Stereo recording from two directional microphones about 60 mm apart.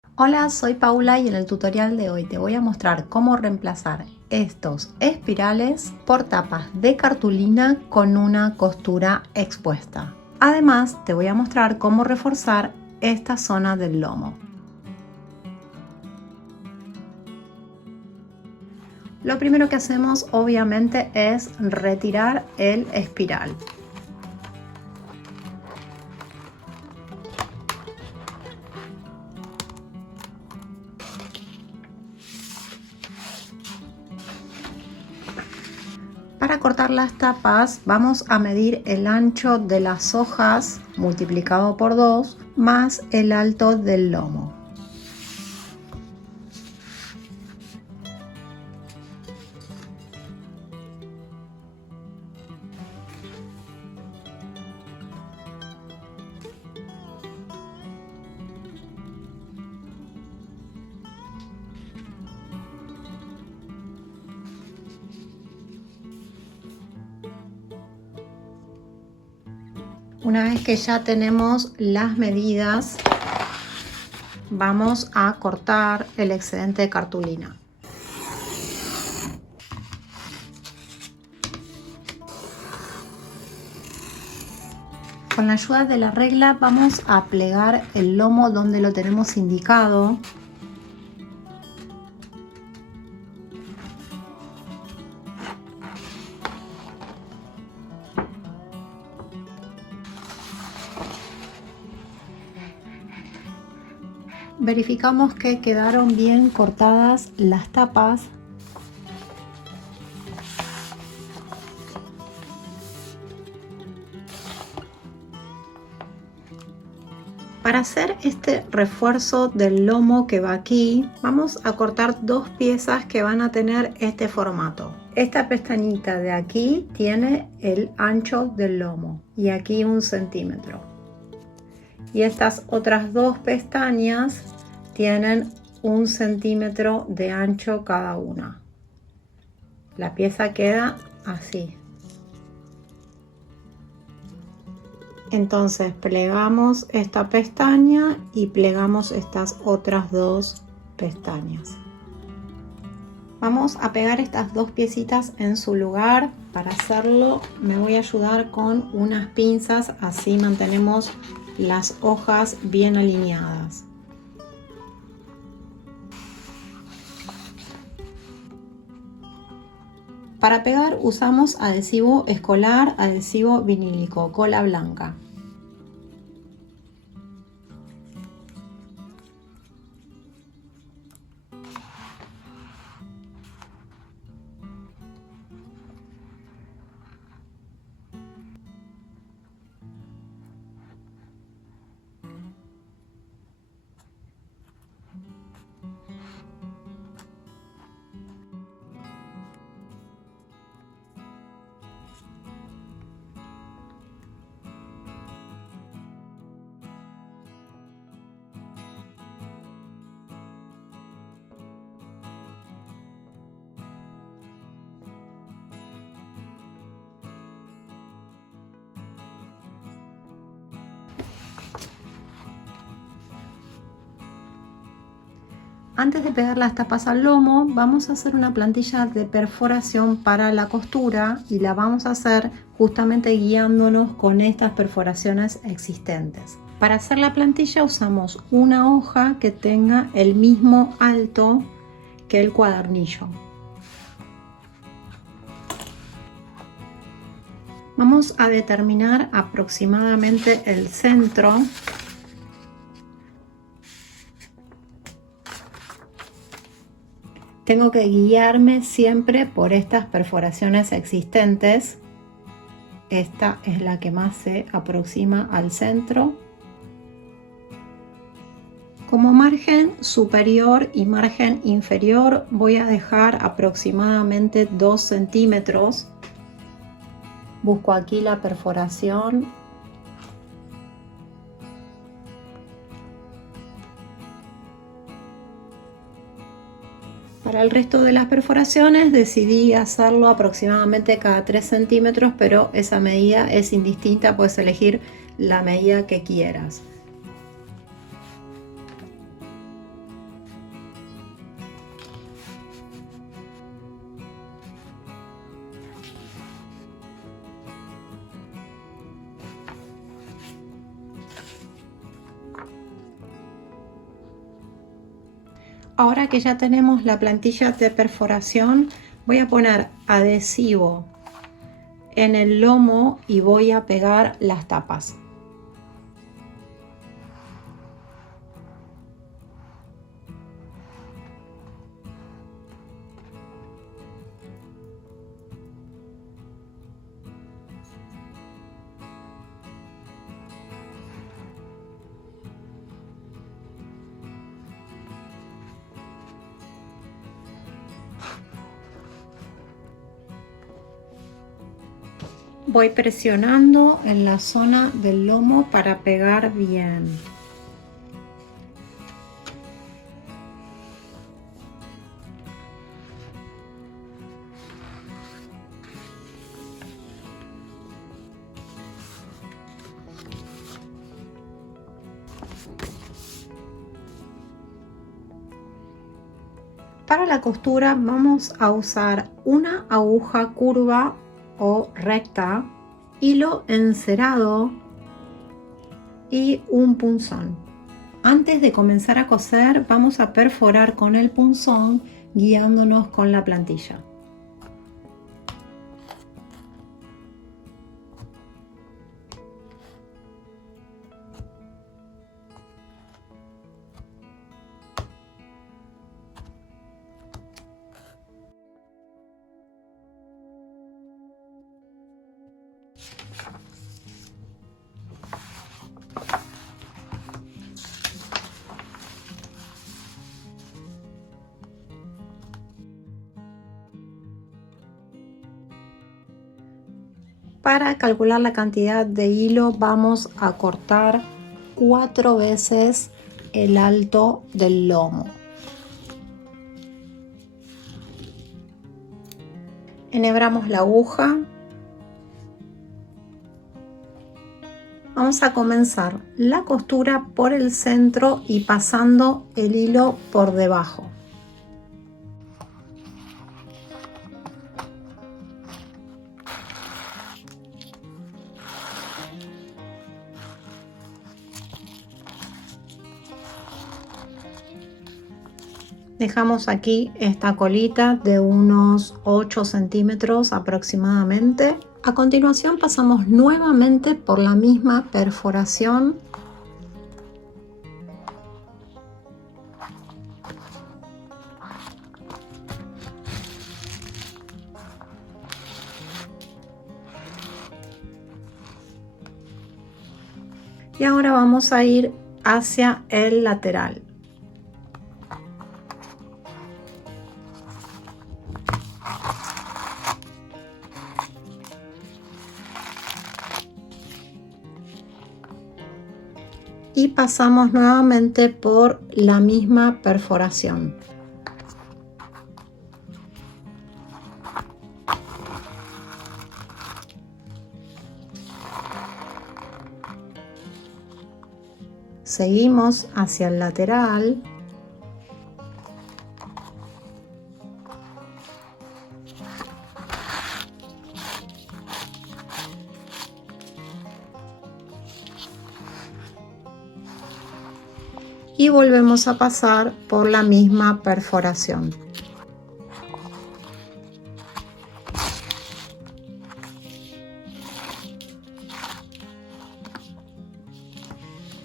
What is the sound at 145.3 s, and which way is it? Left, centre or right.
Speech, right.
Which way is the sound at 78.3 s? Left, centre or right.
Centre.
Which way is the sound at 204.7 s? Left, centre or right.
Left.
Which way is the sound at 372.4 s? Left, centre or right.
Centre.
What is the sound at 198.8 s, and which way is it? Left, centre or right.
Music, left.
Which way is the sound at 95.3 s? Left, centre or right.
Centre.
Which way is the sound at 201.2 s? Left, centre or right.
Left.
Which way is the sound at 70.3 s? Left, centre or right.
Centre.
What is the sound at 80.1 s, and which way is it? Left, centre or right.
Music, centre.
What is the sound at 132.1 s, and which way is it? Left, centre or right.
Speech, left.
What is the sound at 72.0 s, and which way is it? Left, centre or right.
Speech, centre.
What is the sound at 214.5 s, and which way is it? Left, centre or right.
Music, left.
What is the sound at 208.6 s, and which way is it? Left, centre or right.
Music, left.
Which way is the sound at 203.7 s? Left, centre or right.
Centre.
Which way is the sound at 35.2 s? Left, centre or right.
Centre.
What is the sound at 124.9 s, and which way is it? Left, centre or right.
Speech, left.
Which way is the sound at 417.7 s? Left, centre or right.
Left.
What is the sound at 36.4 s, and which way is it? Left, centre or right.
Speech, left.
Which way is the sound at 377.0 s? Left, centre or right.
Left.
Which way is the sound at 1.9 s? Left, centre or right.
Left.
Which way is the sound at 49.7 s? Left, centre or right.
Centre.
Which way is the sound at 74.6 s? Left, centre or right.
Centre.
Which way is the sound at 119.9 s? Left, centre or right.
Centre.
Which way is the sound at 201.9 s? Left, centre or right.
Left.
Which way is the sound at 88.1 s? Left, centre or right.
Left.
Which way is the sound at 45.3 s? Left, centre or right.
Centre.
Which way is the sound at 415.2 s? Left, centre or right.
Centre.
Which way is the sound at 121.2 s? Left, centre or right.
Left.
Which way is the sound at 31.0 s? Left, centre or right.
Centre.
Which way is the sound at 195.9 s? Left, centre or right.
Centre.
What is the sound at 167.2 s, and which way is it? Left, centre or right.
Music, centre.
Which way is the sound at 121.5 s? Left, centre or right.
Centre.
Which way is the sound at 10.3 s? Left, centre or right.
Left.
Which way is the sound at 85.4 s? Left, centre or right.
Left.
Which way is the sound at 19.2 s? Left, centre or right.
Left.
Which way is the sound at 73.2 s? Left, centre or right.
Centre.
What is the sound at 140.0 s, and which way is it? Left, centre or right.
Speech, left.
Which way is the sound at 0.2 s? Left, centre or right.
Left.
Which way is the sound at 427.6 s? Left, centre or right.
Left.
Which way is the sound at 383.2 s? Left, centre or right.
Left.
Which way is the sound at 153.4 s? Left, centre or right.
Left.